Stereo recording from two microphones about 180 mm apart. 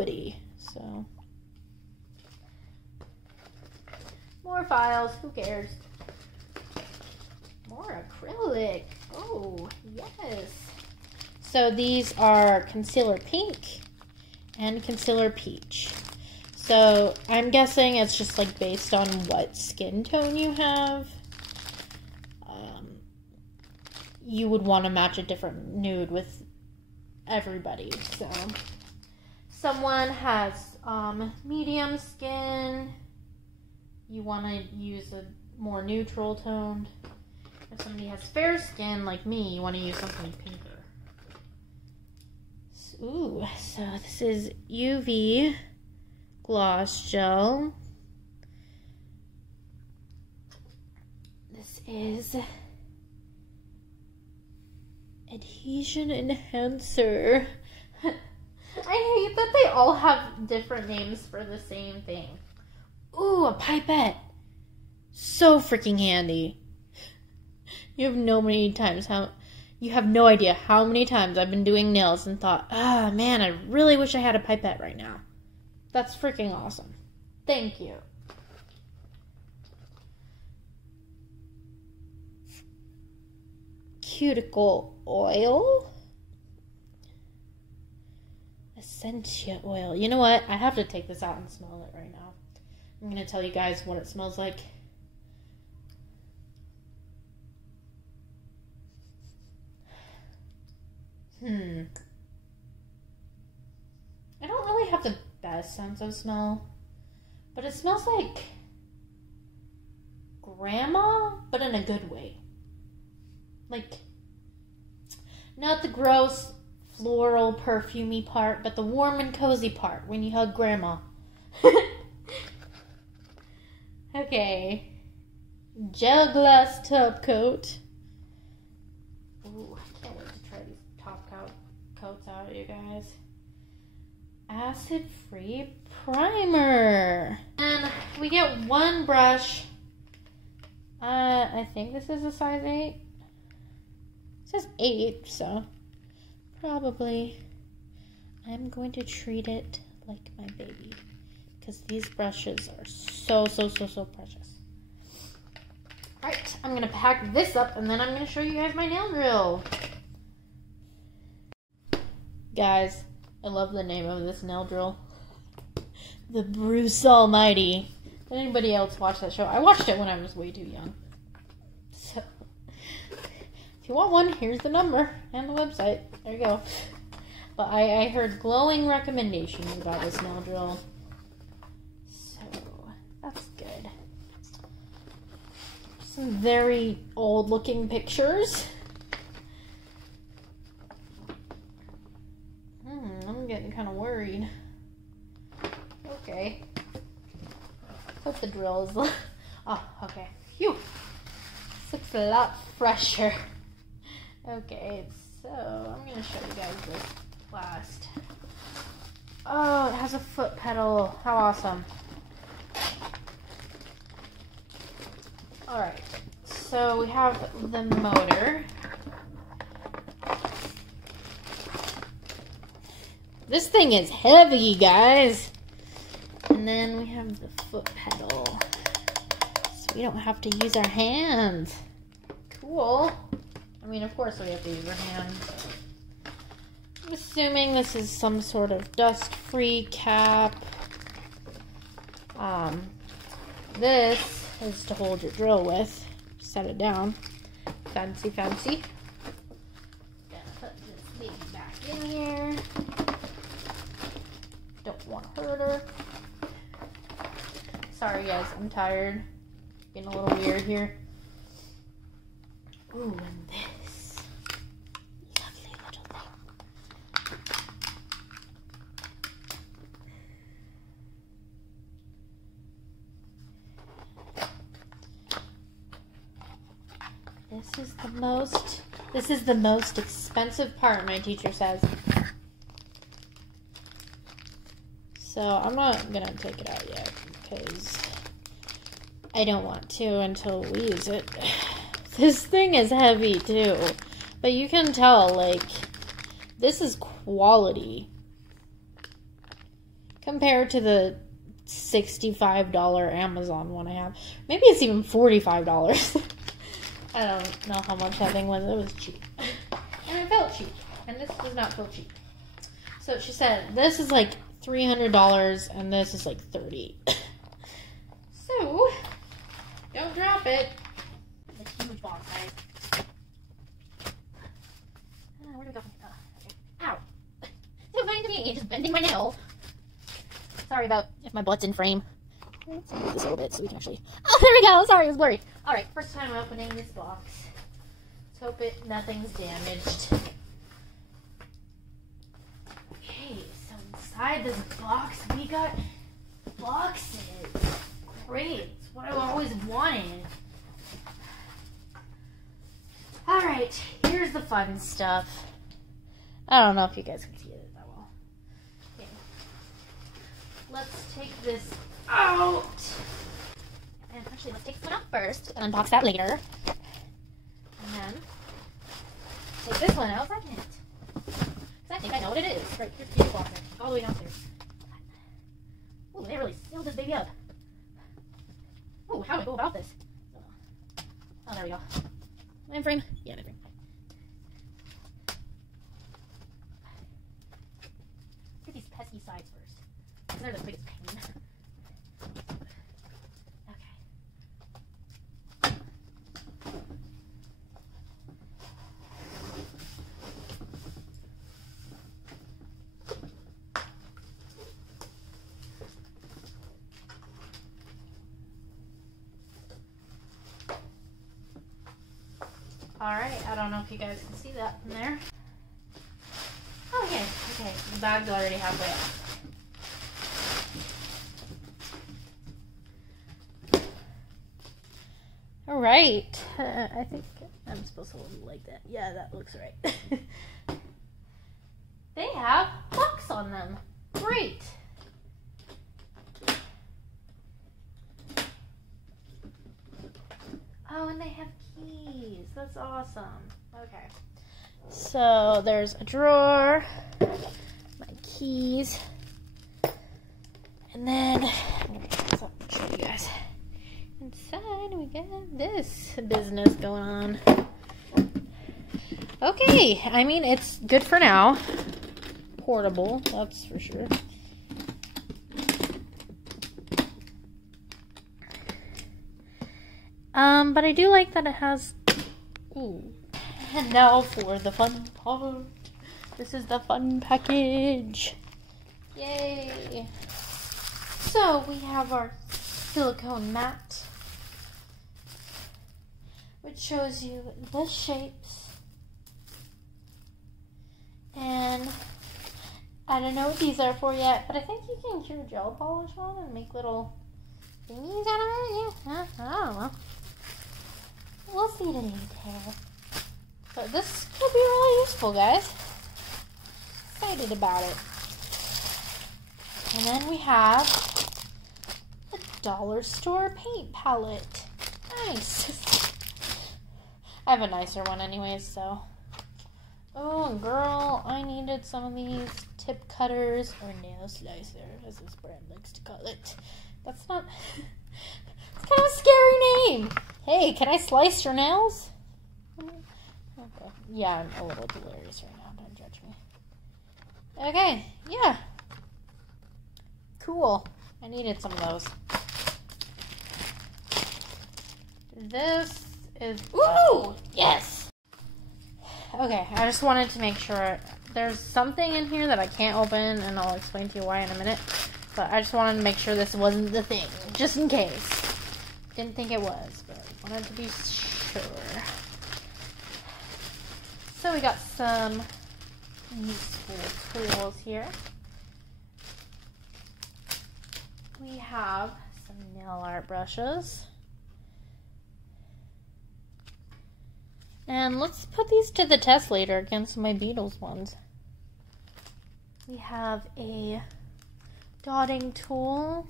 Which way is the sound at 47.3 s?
35° left (ahead or behind).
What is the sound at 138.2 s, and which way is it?
A woman's voice, 30° left (ahead or behind).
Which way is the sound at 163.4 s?
25° left (ahead or behind).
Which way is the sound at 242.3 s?
30° left (ahead or behind).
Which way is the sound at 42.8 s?
35° left (ahead or behind).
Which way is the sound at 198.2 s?
30° left (ahead or behind).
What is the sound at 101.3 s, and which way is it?
A woman's voice, 45° left (ahead or behind).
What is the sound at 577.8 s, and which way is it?
A woman's voice, 30° left (ahead or behind).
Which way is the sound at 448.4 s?
60° left (ahead or behind).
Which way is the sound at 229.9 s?
40° left (ahead or behind).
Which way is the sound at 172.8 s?
40° left (ahead or behind).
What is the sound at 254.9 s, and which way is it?
Speech, 25° left (ahead or behind).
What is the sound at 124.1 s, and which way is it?
A woman's voice, 35° left (ahead or behind).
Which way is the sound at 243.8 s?
25° left (ahead or behind).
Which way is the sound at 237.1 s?
35° left (ahead or behind).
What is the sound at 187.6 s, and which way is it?
A woman's voice, 35° left (ahead or behind).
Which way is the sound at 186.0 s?
30° left (ahead or behind).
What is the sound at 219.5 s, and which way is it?
Crumpling, 5° right (ahead or behind).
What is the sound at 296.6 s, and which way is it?
A woman's voice, 35° left (ahead or behind).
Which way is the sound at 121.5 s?
20° left (ahead or behind).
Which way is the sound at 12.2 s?
35° left (ahead or behind).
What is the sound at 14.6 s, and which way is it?
Speech, 40° left (ahead or behind).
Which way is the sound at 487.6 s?
25° left (ahead or behind).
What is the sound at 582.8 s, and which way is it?
Speech, 10° left (ahead or behind).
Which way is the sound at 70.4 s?
40° left (ahead or behind).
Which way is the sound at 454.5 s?
10° left (ahead or behind).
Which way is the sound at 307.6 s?
65° left (ahead or behind).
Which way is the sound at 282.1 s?
65° right (ahead or behind).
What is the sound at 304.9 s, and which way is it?
Speech, 35° left (ahead or behind).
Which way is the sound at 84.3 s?
40° left (ahead or behind).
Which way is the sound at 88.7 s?
40° left (ahead or behind).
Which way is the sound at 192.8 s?
35° left (ahead or behind).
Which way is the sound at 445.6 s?
25° left (ahead or behind).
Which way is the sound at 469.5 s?
10° left (ahead or behind).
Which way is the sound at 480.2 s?
60° left (ahead or behind).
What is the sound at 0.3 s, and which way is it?
Whispering, 35° left (ahead or behind).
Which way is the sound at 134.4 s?
35° left (ahead or behind).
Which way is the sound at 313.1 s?
45° left (ahead or behind).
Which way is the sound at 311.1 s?
45° left (ahead or behind).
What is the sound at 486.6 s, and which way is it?
A woman's voice, 45° left (ahead or behind).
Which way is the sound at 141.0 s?
30° left (ahead or behind).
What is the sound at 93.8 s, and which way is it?
A woman's voice, 40° left (ahead or behind).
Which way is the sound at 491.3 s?
35° left (ahead or behind).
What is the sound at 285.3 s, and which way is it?
A woman's voice, 30° left (ahead or behind).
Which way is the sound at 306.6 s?
40° left (ahead or behind).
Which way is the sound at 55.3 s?
35° left (ahead or behind).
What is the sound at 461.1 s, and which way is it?
Speech, 5° left (ahead or behind).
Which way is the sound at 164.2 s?
25° left (ahead or behind).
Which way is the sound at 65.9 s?
90° left.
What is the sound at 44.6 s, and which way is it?
A woman's voice, 90° left.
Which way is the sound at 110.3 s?
35° left (ahead or behind).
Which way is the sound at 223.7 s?
30° left (ahead or behind).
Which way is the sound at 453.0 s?
15° left (ahead or behind).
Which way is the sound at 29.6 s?
5° left (ahead or behind).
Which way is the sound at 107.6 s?
35° left (ahead or behind).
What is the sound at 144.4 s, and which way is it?
A child's voice, 45° left (ahead or behind).